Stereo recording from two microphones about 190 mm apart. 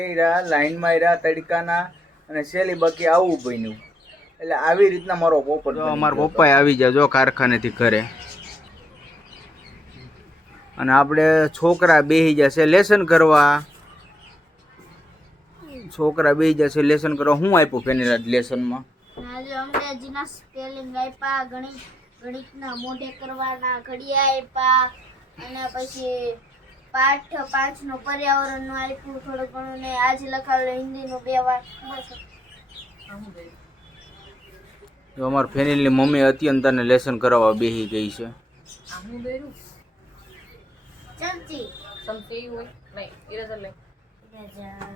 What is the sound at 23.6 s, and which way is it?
Speech, 45° right (ahead or behind).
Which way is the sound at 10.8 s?
Centre (ahead or behind).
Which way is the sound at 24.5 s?
35° right (ahead or behind).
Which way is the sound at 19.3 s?
Centre (ahead or behind).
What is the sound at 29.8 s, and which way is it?
A child's voice, 10° right (ahead or behind).